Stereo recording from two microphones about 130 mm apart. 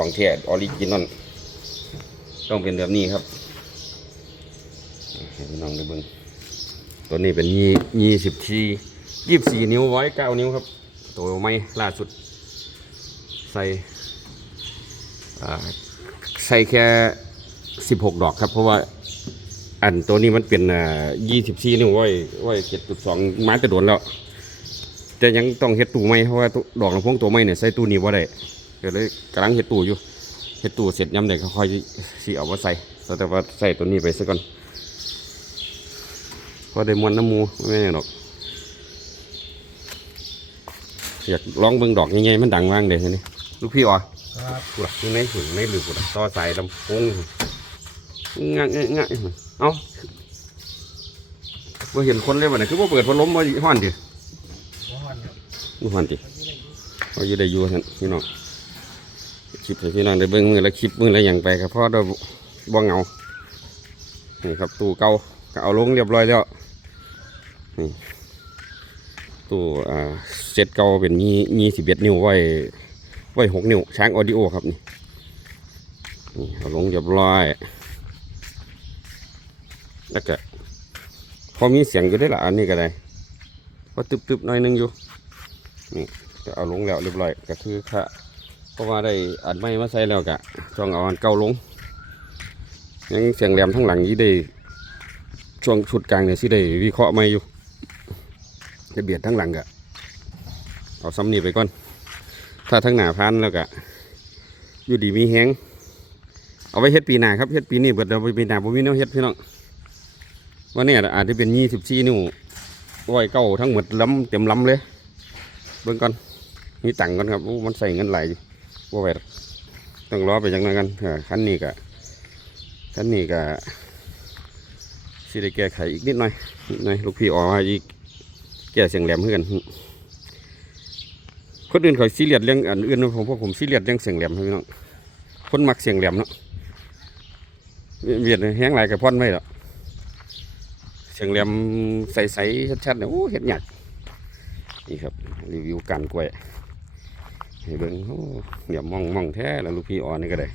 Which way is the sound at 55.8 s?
45° right (ahead or behind).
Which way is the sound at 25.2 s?
20° right (ahead or behind).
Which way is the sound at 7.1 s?
20° right (ahead or behind).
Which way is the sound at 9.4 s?
25° right (ahead or behind).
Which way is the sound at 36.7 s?
20° right (ahead or behind).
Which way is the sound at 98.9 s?
25° right (ahead or behind).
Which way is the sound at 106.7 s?
20° right (ahead or behind).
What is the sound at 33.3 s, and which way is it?
Speech, 5° right (ahead or behind).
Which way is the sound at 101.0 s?
40° right (ahead or behind).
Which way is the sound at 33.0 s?
30° right (ahead or behind).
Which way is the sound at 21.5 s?
80° right.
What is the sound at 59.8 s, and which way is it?
Speech, 45° right (ahead or behind).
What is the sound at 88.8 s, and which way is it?
Speech, 45° right (ahead or behind).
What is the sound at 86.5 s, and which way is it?
Speech, 25° right (ahead or behind).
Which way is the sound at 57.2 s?
35° right (ahead or behind).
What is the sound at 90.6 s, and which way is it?
Speech, 20° right (ahead or behind).